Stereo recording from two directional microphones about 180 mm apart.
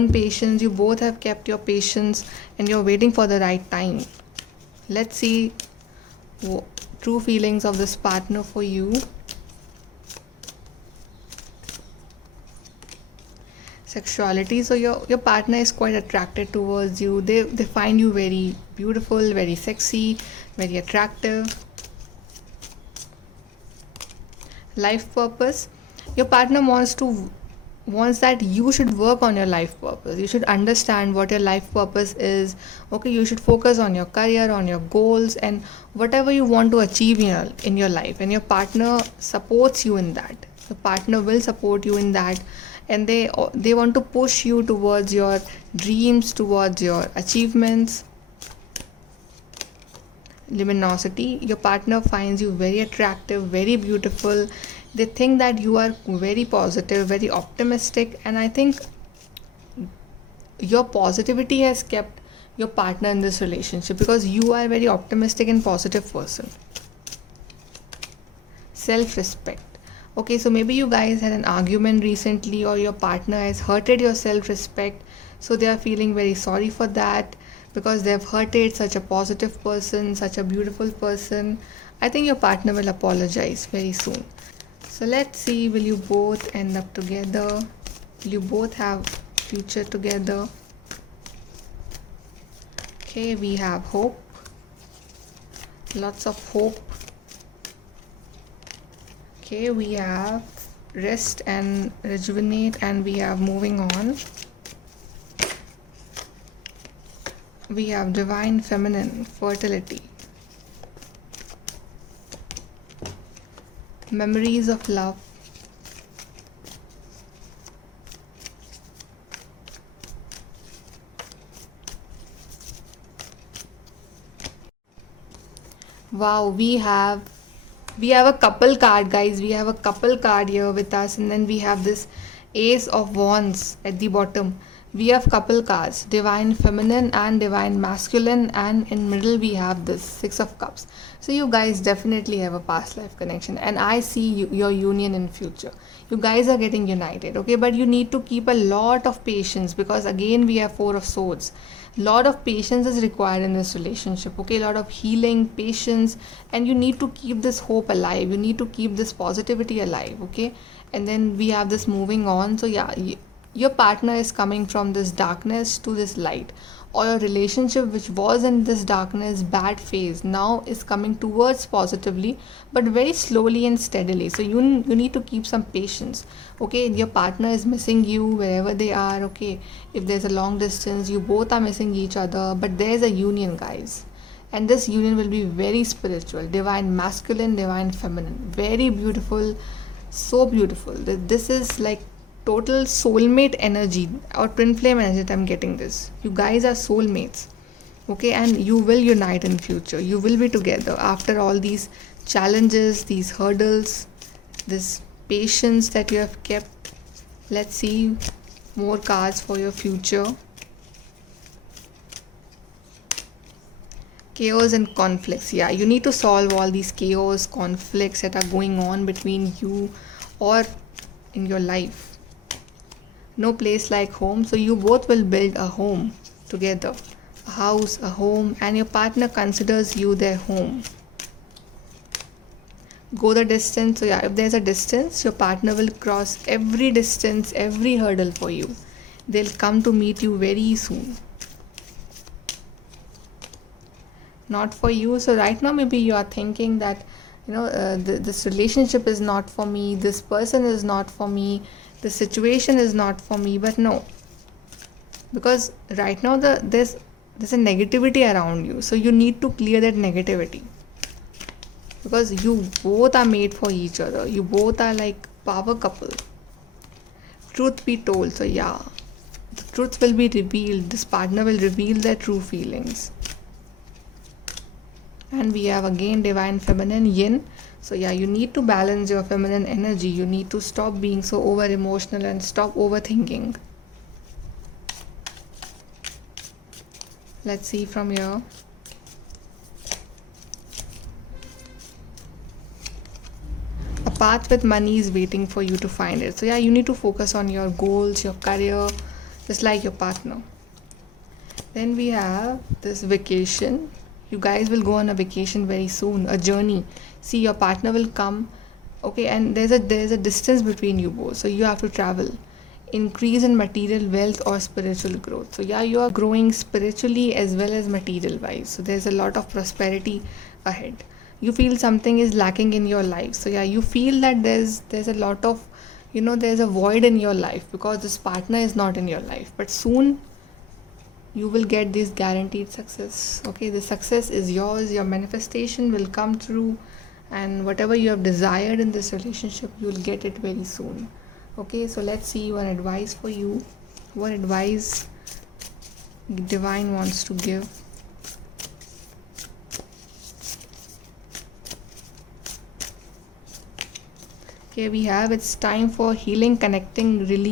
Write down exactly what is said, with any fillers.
patience. You both have kept your patience and you're waiting for the right time. Let's see whoa, true feelings of this partner for you. Sexuality. So your your partner is quite attracted towards you. They they find you very beautiful, very sexy, very attractive. Life purpose. Your partner wants to wants that you should work on your life purpose. You should understand what your life purpose is. Okay, you should focus on your career, on your goals, and whatever you want to achieve in your, in your life. And your partner supports you in that. Your partner will support you in that. And they they want to push you towards your dreams, towards your achievements. Luminosity. Your partner finds you very attractive, very beautiful. They think that you are very positive, very optimistic, and I think your positivity has kept your partner in this relationship because you are a very optimistic and positive person. Self-respect. Okay, so maybe you guys had an argument recently or your partner has hurted your self-respect, so they are feeling very sorry for that because they have hurted such a positive person, such a beautiful person. I think your partner will apologize very soon. So let's see, will you both end up together? Will you both have future together? Okay, we have hope. Lots of hope. Okay, we have rest and rejuvenate, and we have moving on. We have divine feminine, fertility. Memories of love. Wow, we have we have a couple card, guys. We have a couple card here with us, and then we have this Ace of Wands at the bottom. We have couple cards, divine feminine and divine masculine, and in middle we have this Six of Cups. So you guys definitely have a past life connection, and I see you, your union in future. You guys are getting united, okay? But you need to keep a lot of patience because again we have Four of Swords. Lot of patience is required in this relationship, okay? A lot of healing, patience, and you need to keep this hope alive. You need to keep this positivity alive, okay? And then we have this moving on. So yeah, your partner is coming from this darkness to this light, or your relationship which was in this darkness, bad phase, now is coming towards positively, but very slowly and steadily. So you you need to keep some patience, okay? Your partner is missing you wherever they are, okay? If there's a long distance, you both are missing each other, but there's a union, guys, and this union will be very spiritual. Divine masculine, divine feminine, very beautiful, so beautiful. This is like total soulmate energy or twin flame energy that I'm getting this. You guys are soulmates, Okay, and you will unite in future. You will be together after all these challenges, these hurdles, this patience that you have kept. Let's see more cards for your future. Chaos and conflicts. Yeah, you need to solve all these chaos, conflicts that are going on between you or in your life. No place like home. So you both will build a home together. A house, a home, and your partner considers you their home. Go the distance. So yeah, if there's a distance, your partner will cross every distance, every hurdle for you. They'll come to meet you very soon. Not for you. So right now maybe you are thinking that, you know, uh, th- this relationship is not for me, this person is not for me, the situation is not for me. But no, because right now the there's there's a negativity around you, so you need to clear that negativity, because you both are made for each other. You both are like power couple. Truth be told, so yeah, the truth will be revealed. This partner will reveal their true feelings. And we have again divine feminine, yin. So yeah, you need to balance your feminine energy. You need to stop being so over emotional and stop overthinking. Let's see from here. A path with money is waiting for you to find it. So yeah, you need to focus on your goals, your career, just like your partner. Then we have this vacation. You guys will go on a vacation very soon, a journey. See, your partner will come, okay, and there's a there's a distance between you both, so you have to travel. Increase in material wealth or spiritual growth. So yeah, you are growing spiritually as well as material wise. So there's a lot of prosperity ahead. You feel something is lacking in your life. So yeah, you feel that there's there's a lot of, you know, there's a void in your life because this partner is not in your life. But soon you will get this guaranteed success. Okay, the success is yours. Your manifestation will come true, and whatever you have desired in this relationship, you will get it very soon. Okay, so let's see one advice for you. What advice Divine wants to give? Okay, we have it's time for healing, connecting, release.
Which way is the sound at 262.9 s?
45° left (ahead or behind).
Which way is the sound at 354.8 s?
45° left (ahead or behind).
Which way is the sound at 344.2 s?
50° left (ahead or behind).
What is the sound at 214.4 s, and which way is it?
A woman's voice, 45° left (ahead or behind).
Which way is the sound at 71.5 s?
50° left (ahead or behind).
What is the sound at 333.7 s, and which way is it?
A woman's voice, 30° left (ahead or behind).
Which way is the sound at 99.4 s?
55° left (ahead or behind).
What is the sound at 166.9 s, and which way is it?
A woman's voice, 25° left (ahead or behind).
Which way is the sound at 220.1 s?
50° left (ahead or behind).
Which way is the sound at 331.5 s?
35° left (ahead or behind).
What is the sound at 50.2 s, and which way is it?
Speech, 45° left (ahead or behind).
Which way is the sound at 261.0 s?
45° left (ahead or behind).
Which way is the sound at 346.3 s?
55° left (ahead or behind).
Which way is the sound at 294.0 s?
40° left (ahead or behind).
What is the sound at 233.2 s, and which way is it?
Speech, 35° left (ahead or behind).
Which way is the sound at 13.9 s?
50° left (ahead or behind).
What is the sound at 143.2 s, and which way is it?
A woman's voice, 20° left (ahead or behind).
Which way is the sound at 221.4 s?
50° left (ahead or behind).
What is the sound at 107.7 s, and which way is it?
Speech, 50° left (ahead or behind).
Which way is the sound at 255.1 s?
50° left (ahead or behind).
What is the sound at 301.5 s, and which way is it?
A woman's voice, 45° left (ahead or behind).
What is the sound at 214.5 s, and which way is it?
Speech, 50° left (ahead or behind).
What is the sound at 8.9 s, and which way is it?
Shuffling cards, 35° left (ahead or behind).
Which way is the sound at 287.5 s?
60° left (ahead or behind).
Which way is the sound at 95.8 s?
55° left (ahead or behind).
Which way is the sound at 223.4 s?
45° left (ahead or behind).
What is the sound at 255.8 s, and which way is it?
Speech, 45° left (ahead or behind).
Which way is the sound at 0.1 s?
45° left (ahead or behind).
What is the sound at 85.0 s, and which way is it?
Speech, 55° left (ahead or behind).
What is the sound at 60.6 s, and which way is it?
A woman's voice, 45° left (ahead or behind).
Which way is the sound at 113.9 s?
50° left (ahead or behind).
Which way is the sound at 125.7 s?
25° left (ahead or behind).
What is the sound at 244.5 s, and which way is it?
A woman's voice, 40° left (ahead or behind).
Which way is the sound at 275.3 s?
40° left (ahead or behind).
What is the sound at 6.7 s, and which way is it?
Speech, 40° left (ahead or behind).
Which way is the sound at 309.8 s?
40° left (ahead or behind).